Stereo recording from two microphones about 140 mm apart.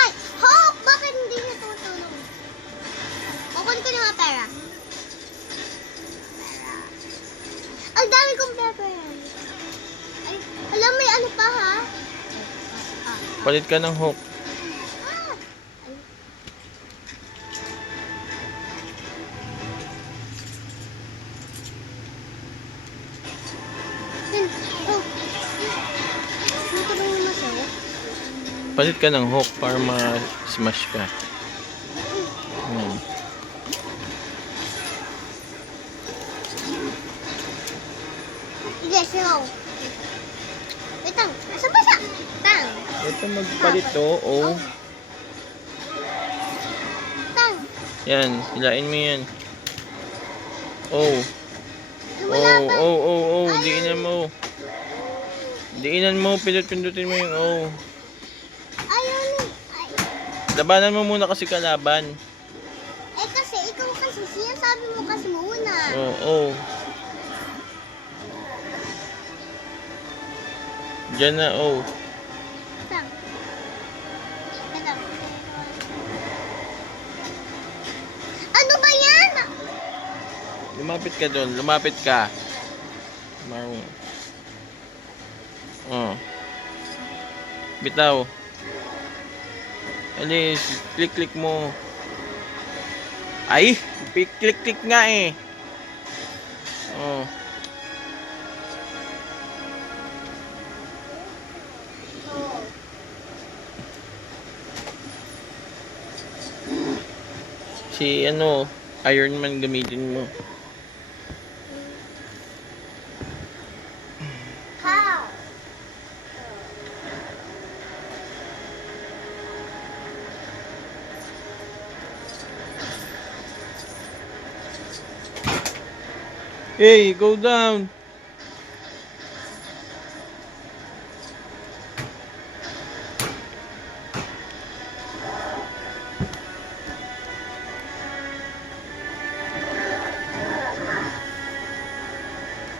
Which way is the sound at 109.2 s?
5° left (ahead or behind).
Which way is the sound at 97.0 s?
5° left (ahead or behind).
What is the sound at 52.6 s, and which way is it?
Speech, centre (ahead or behind).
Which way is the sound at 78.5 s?
70° left (ahead or behind).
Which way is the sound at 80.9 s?
10° left (ahead or behind).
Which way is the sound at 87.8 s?
Centre (ahead or behind).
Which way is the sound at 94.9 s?
10° right (ahead or behind).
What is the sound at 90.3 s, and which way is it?
Speech, 5° right (ahead or behind).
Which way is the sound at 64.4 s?
90° left.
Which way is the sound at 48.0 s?
Centre (ahead or behind).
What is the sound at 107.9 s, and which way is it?
Speech, 10° right (ahead or behind).